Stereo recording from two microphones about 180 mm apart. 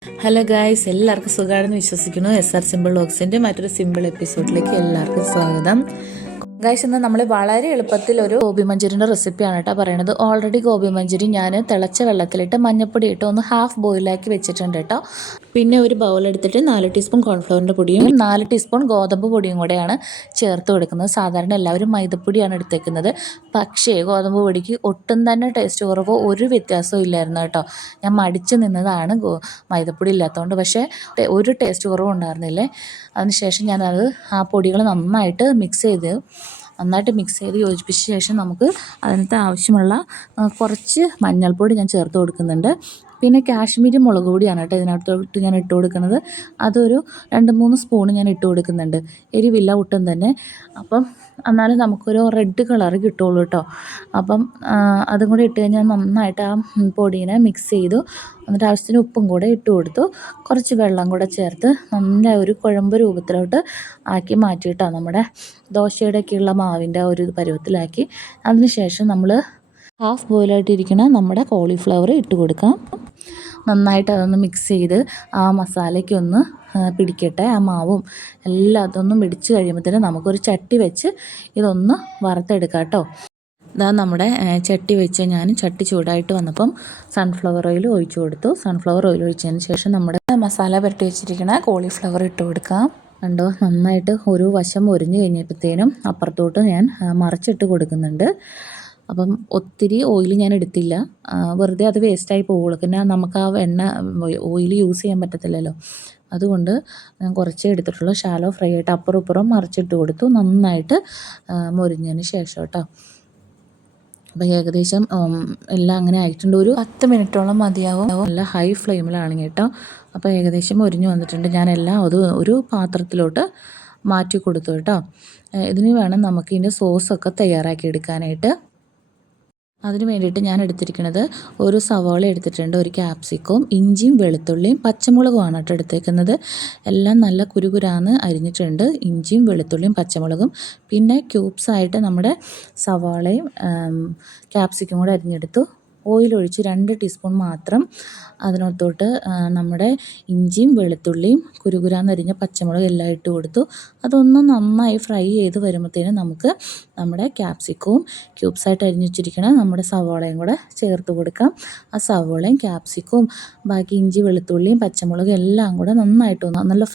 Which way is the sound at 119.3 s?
15° right (ahead or behind).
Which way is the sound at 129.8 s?
15° right (ahead or behind).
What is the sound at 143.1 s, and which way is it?
A woman's voice, 15° right (ahead or behind).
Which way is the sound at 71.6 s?
25° right (ahead or behind).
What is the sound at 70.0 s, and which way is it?
Speech, 30° right (ahead or behind).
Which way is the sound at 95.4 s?
15° right (ahead or behind).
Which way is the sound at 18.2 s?
20° right (ahead or behind).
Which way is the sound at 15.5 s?
40° right (ahead or behind).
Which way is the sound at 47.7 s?
15° right (ahead or behind).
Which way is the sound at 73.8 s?
10° right (ahead or behind).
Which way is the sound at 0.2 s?
10° right (ahead or behind).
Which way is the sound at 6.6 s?
15° right (ahead or behind).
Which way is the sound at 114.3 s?
20° right (ahead or behind).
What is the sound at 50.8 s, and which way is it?
A woman's voice, centre (ahead or behind).